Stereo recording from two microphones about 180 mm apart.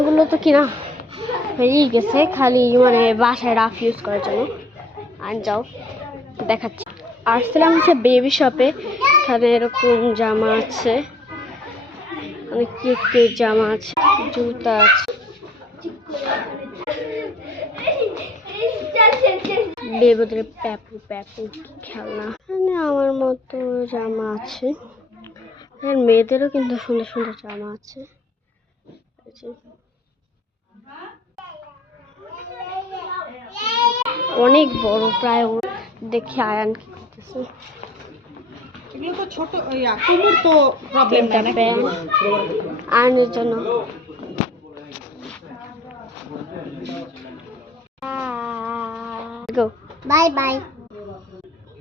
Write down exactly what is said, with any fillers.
এগুলো তো কিনা হয়েই গেছে, খালি মানে বাসায় রাফ ইউজ করার জন্য। আর যাও দেখাচ্ছি। আসছিলাম হচ্ছে বেবি শপে, এখানে এরকম জামা আছে, অনেক কিউট কিউট জামা আছে, জুতা আছে, বেবিদের প্যাপু প্যাপু খেলনা, এখানে আমার মতো জামা আছে। আর মেয়েদেরও কিন্তু সুন্দর সুন্দর জামা আছে। অনেক বড়, প্রায় দেখি আয়ান কি করতেছে। এগুলো তো ছোট, কুমুর তো প্রবলেম নাই আয়নের জন্য। Bye bye.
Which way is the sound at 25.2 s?
20° left (ahead or behind).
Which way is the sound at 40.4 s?
90° right.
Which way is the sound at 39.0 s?
55° right (ahead or behind).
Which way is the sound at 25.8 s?
15° left (ahead or behind).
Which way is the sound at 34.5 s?
10° left (ahead or behind).